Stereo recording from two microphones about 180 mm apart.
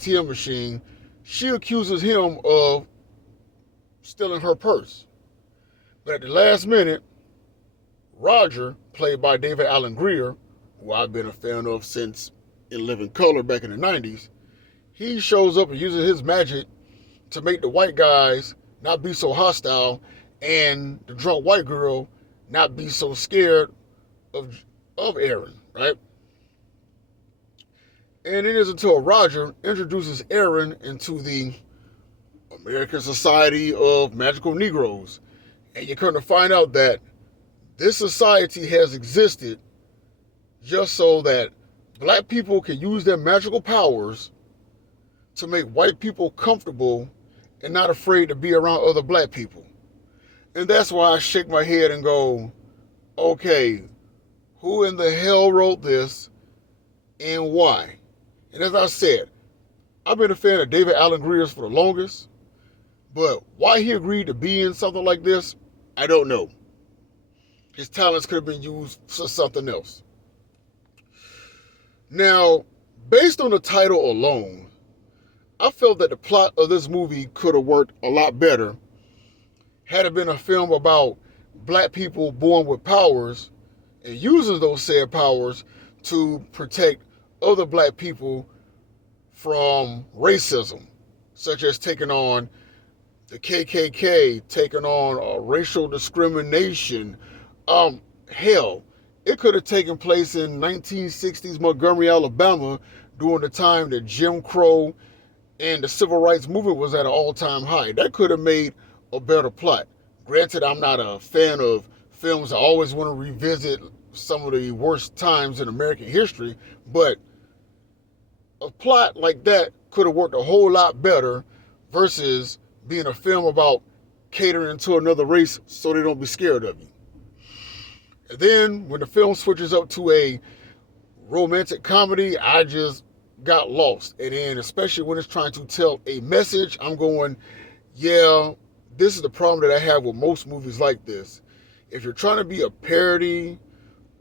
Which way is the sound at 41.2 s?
55° left (ahead or behind).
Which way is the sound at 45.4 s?
50° left (ahead or behind).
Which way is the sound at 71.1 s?
55° left (ahead or behind).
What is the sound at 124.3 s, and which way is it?
Speech, 50° left (ahead or behind).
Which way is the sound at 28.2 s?
50° left (ahead or behind).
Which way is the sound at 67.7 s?
50° left (ahead or behind).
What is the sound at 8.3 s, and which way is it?
Speech, 50° left (ahead or behind).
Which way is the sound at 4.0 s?
50° left (ahead or behind).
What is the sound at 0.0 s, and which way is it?
Speech, 50° left (ahead or behind).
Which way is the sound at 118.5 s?
50° left (ahead or behind).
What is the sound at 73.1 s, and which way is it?
Speech, 50° left (ahead or behind).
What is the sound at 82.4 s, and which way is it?
Speech, 50° left (ahead or behind).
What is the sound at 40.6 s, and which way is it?
A man's voice, 55° left (ahead or behind).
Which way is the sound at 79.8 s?
50° left (ahead or behind).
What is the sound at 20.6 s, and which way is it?
A man's voice, 50° left (ahead or behind).